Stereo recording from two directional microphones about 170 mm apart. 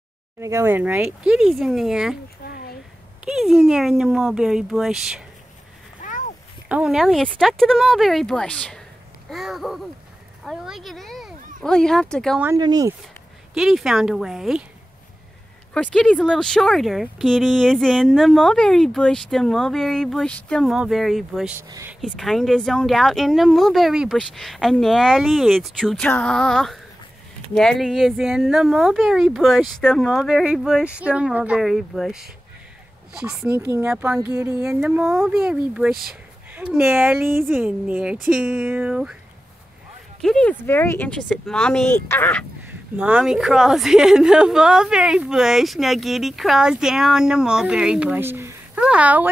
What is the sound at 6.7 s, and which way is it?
Speech, 5° right (ahead or behind).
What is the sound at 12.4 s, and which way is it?
Speech, 15° right (ahead or behind).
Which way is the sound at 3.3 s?
Centre (ahead or behind).